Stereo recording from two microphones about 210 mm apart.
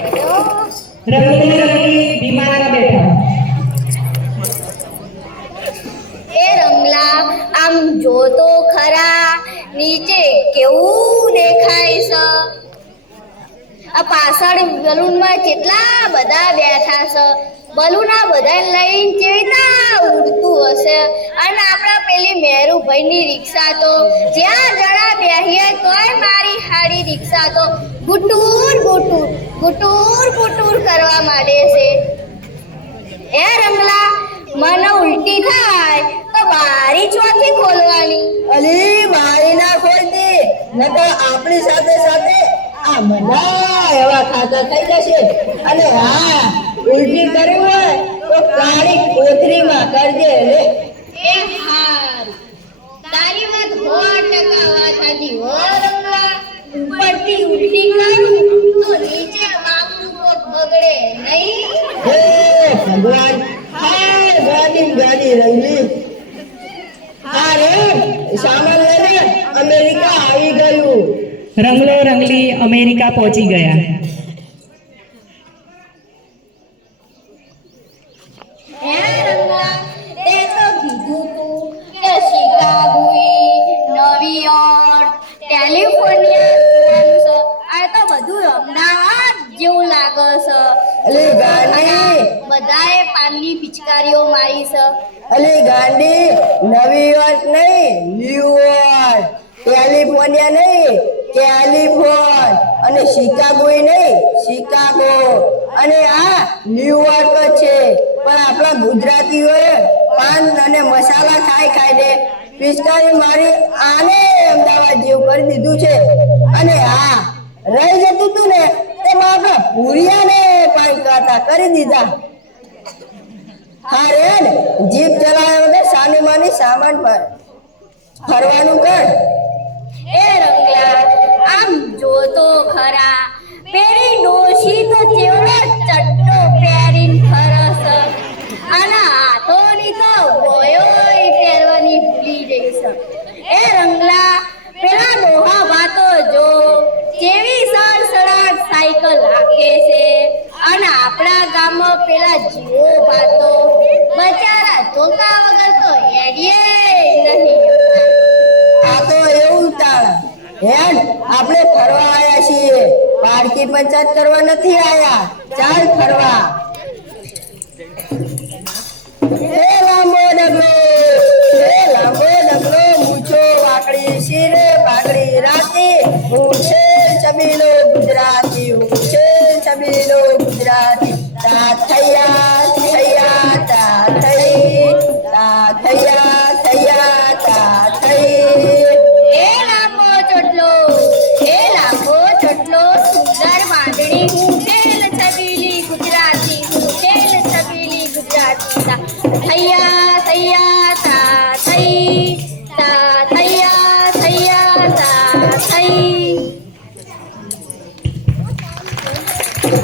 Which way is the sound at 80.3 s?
35° left (ahead or behind).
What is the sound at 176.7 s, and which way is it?
Music, 55° left (ahead or behind).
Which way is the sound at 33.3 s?
45° left (ahead or behind).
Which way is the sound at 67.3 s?
40° right (ahead or behind).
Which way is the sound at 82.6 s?
35° left (ahead or behind).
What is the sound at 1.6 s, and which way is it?
Music, 40° left (ahead or behind).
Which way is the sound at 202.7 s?
55° left (ahead or behind).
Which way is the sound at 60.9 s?
45° right (ahead or behind).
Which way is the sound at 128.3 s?
55° left (ahead or behind).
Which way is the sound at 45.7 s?
20° right (ahead or behind).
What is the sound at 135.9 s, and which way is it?
Music, 55° left (ahead or behind).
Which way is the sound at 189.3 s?
55° left (ahead or behind).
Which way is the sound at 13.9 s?
45° left (ahead or behind).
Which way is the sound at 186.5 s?
55° left (ahead or behind).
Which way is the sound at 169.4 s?
55° left (ahead or behind).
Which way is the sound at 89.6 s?
55° left (ahead or behind).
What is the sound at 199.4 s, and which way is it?
Child singing, 55° left (ahead or behind).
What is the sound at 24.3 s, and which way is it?
A child's voice, 50° left (ahead or behind).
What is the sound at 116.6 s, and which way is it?
A man's voice, 55° left (ahead or behind).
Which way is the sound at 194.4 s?
55° left (ahead or behind).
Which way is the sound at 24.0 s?
25° left (ahead or behind).